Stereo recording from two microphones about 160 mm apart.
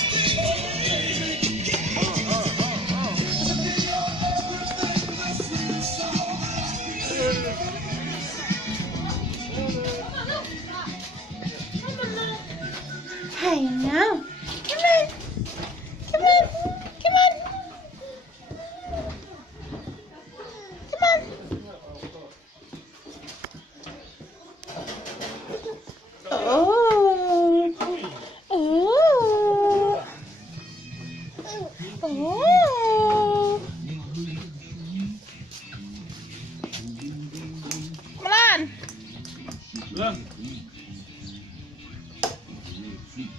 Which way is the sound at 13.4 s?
Centre (ahead or behind).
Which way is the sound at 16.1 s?
25° left (ahead or behind).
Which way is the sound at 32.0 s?
5° left (ahead or behind).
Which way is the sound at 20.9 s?
20° left (ahead or behind).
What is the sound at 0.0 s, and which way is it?
Music, 30° right (ahead or behind).